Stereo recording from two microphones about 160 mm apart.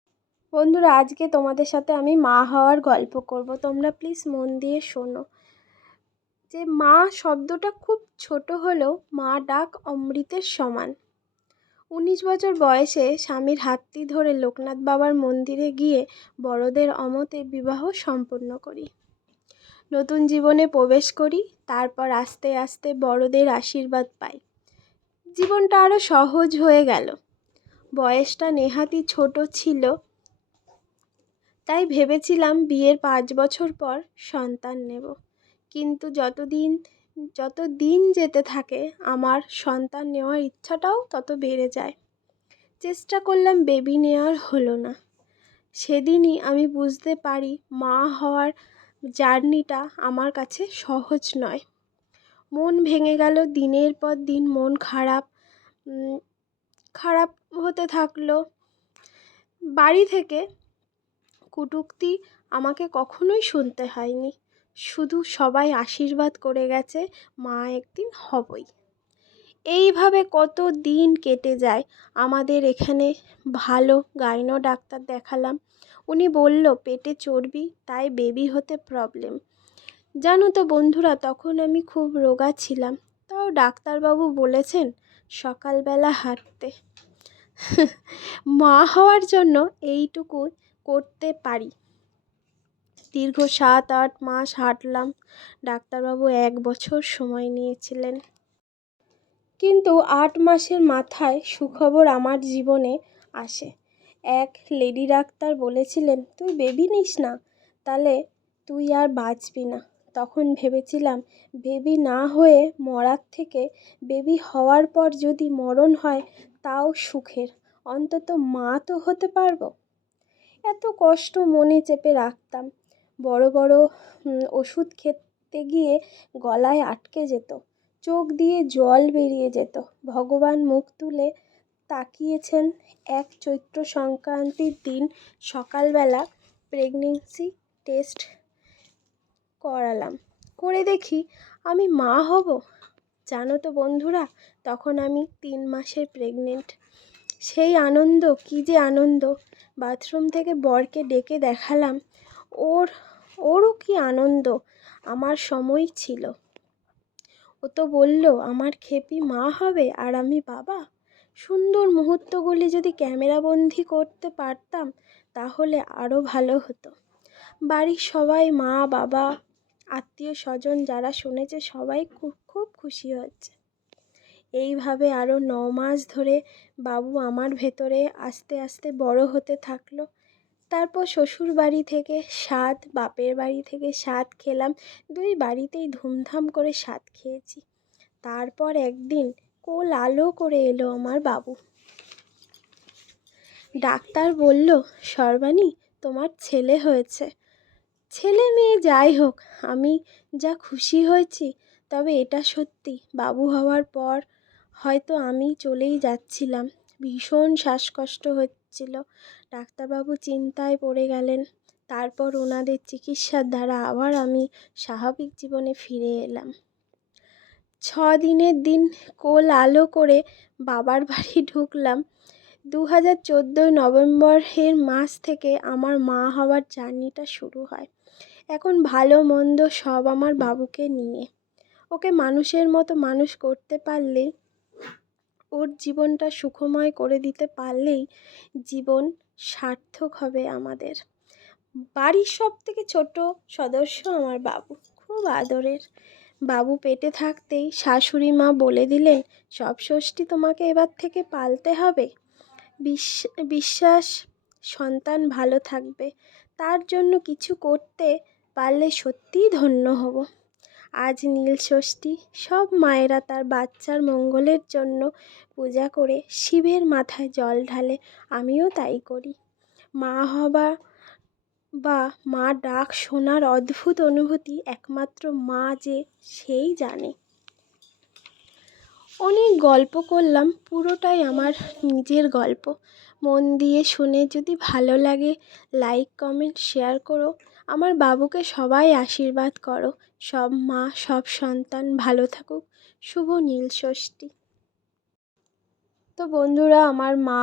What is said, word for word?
বন্ধুরা, আজকে তোমাদের সাথে আমি মা হওয়ার গল্প করব। তোমরা প্লিজ মন দিয়ে শোনো। যে মা শব্দটা খুব ছোট হলেও মা ডাক অমৃতের সমান। উনিশ বছর বয়সে স্বামীর হাতটি ধরে লোকনাথ বাবার মন্দিরে গিয়ে বড়দের অমতে বিবাহ সম্পন্ন করি। নতুন জীবনে প্রবেশ করি। তারপর আস্তে আস্তে বড়দের আশীর্বাদ পাই। জীবনটা আরও সহজ হয়ে গেল। বয়সটা নেহাতি ছোট ছিল, তাই ভেবেছিলাম বিয়ের পাঁচ বছর পর সন্তান নেব। কিন্তু যতদিন যত দিন যেতে থাকে আমার সন্তান নেওয়ার ইচ্ছাটাও তত বেড়ে যায়। চেষ্টা করলাম, বেবি নেওয়ার হলো না। সেদিনই আমি বুঝতে পারি মা হওয়ার জার্নিটা আমার কাছে সহজ নয়। মন ভেঙে গেল। দিনের পর দিন মন খারাপ খারাপ হতে থাকলো। বাড়ি থেকে কটূক্তি আমাকে কখনোই শুনতে হয়নি, শুধু সবাই আশীর্বাদ করে গেছে মা একদিন হবই। এইভাবে কত দিন কেটে যায়। আমাদের এখানে ভালো গাইনো ডাক্তার দেখালাম। উনি বলল পেটে চর্বি, তাই বেবি হতে প্রবলেম। জানো তো বন্ধুরা, তখন আমি খুব রোগা ছিলাম, তাও ডাক্তারবাবু বলেছেন সকালবেলা হাঁটতে। মা হওয়ার জন্য এইটুকু করতে পারি। দীর্ঘ সাত আট মাস হাঁটলাম। ডাক্তারবাবু এক বছর সময় নিয়েছিলেন। কিন্তু আট মাসের মাথায় সুখবর আমার জীবনে আসে। এক লেডি ডাক্তার বলেছিলেন, তুই বেবি নিস না, তাহলে তুই আর বাঁচবি না। তখন ভেবেছিলাম বেবি না হয়ে মরার থেকে বেবি হওয়ার পর যদি মরণ হয় তাও সুখের, অন্তত মা তো হতে পারবো। এত কষ্ট মনে চেপে রাখতাম। বড় বড় ওষুধ খেতে গিয়ে গলায় আটকে যেত, চোখ দিয়ে জল বেরিয়ে যেত। ভগবান মুখ তুলে তাকিয়েছেন। এক চৈত্র সংক্রান্তির দিন সকালবেলা প্রেগনেন্সি টেস্ট করালাম। করে দেখি আমি মা হব। জানো তো বন্ধুরা, তখন আমি তিন মাসের প্রেগনেন্ট। সেই আনন্দ, কী যে আনন্দ! বাথরুম থেকে বরকে ডেকে দেখালাম। ওর ওরও কি আনন্দ! আমার সময় ছিল। ও তো বলল আমার খেপি মা হবে আর আমি বাবা। সুন্দর মুহূর্তগুলি যদি ক্যামেরাবন্দি করতে পারতাম তাহলে আরও ভালো হতো। বাড়ির সবাই, মা বাবা, আত্মীয় স্বজন যারা শুনেছে সবাই খুব খুব খুশি হচ্ছে। এইভাবে আরও ন মাস ধরে বাবু আমার ভেতরে আস্তে আস্তে বড় হতে থাকলো। তারপর শ্বশুর বাড়ি থেকে স্বাদ, বাপের বাড়ি থেকে স্বাদ খেলাম। দুই বাড়িতেই ধুমধাম করে স্বাদ খেয়েছি। তারপর একদিন কোল আলো করে এলো আমার বাবু। ডাক্তার বলল, সর্বাণী তোমার ছেলে হয়েছে। ছেলে মেয়ে যাই হোক, আমি যা খুশি হয়েছি। তবে এটা সত্যি, বাবু হওয়ার পর হয়তো আমি চলেই যাচ্ছিলাম। ভীষণ শ্বাসকষ্ট হচ্ছিল। ডাক্তারবাবু চিন্তায় পড়ে গেলেন। তারপর ওনাদের চিকিৎসার দ্বারা আবার আমি স্বাভাবিক জীবনে ফিরে এলাম। ছ দিনের দিন কোল আলো করে বাবার বাড়ি ঢুকলাম। দু হাজার চোদ্দোয় নভেম্বরের মাস থেকে আমার মা হওয়ার জার্নিটা শুরু হয়। এখন ভালো মন্দ সব আমার বাবুকে নিয়ে। ওকে মানুষের মতো মানুষ করতে পারলেই, ওর জীবনটা সুখময় করে দিতে পারলেই জীবন সার্থক হবে আমাদের। বাড়ির সব থেকে ছোট সদস্য আমার বাবু, খুব আদরের। বাবু পেটে থাকতেই শাশুড়ি মা বলে দিলেন, সব ষষ্ঠী তোমাকে এবার থেকে পালতে হবে। বিশ্বাস সন্তান ভালো থাকবে, তার জন্য কিছু করতে পারলে সত্যিই ধন্য হব। আজ নীল ষষ্ঠী। সব মায়েরা তার বাচ্চার মঙ্গলের জন্য পূজা করে শিবের মাথায় জল ঢালে। আমিও তাই করি। মা হবা বা মা ডাক শোনার অদ্ভুত অনুভূতি একমাত্র মা যে সেই জানে। অনেক গল্প করলাম, পুরোটাই আমার নিজের গল্প। মন দিয়ে শুনে যদি ভালো লাগে লাইক, কমেন্ট, শেয়ার করো। আমার বাবুকে সবাই আশীর্বাদ করো। সব মা, সব সন্তান ভালো থাকুক। শুভ নীল ষষ্ঠী। তো বন্ধুরা, আমার মা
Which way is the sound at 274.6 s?
55° left (ahead or behind).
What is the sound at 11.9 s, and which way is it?
A woman's voice, 20° left (ahead or behind).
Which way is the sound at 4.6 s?
30° left (ahead or behind).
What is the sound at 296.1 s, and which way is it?
A woman's voice, 20° left (ahead or behind).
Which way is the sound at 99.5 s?
25° left (ahead or behind).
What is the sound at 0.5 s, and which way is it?
A woman's voice, 25° left (ahead or behind).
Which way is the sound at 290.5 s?
50° left (ahead or behind).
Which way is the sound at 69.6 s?
45° left (ahead or behind).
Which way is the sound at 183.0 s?
40° left (ahead or behind).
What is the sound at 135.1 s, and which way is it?
A woman's voice, 40° left (ahead or behind).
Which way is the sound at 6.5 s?
25° left (ahead or behind).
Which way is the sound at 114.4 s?
20° left (ahead or behind).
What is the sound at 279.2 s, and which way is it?
Speech, 40° left (ahead or behind).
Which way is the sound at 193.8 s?
30° left (ahead or behind).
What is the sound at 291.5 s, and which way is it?
Speech, 45° left (ahead or behind).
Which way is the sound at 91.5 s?
45° left (ahead or behind).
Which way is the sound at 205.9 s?
45° left (ahead or behind).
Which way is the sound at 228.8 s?
45° left (ahead or behind).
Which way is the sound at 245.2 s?
50° left (ahead or behind).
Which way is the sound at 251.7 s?
60° left (ahead or behind).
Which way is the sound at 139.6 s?
25° left (ahead or behind).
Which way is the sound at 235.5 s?
55° left (ahead or behind).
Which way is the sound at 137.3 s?
20° left (ahead or behind).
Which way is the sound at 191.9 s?
50° left (ahead or behind).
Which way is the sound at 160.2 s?
35° left (ahead or behind).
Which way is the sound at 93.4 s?
40° left (ahead or behind).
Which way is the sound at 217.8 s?
45° left (ahead or behind).